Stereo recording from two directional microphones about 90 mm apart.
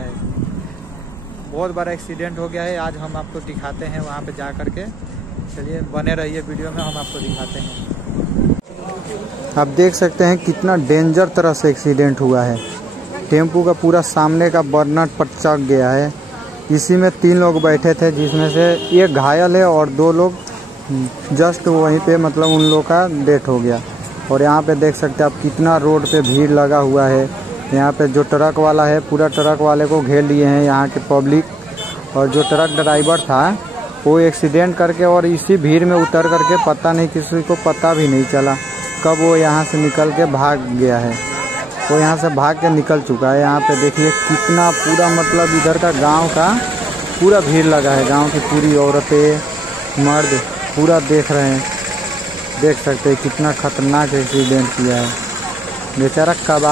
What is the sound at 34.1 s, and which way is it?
Speech, 5° left (ahead or behind).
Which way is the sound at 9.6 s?
45° right (ahead or behind).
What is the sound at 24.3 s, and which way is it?
Speech, 5° right (ahead or behind).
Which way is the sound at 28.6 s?
25° right (ahead or behind).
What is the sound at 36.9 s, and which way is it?
Speech, 25° right (ahead or behind).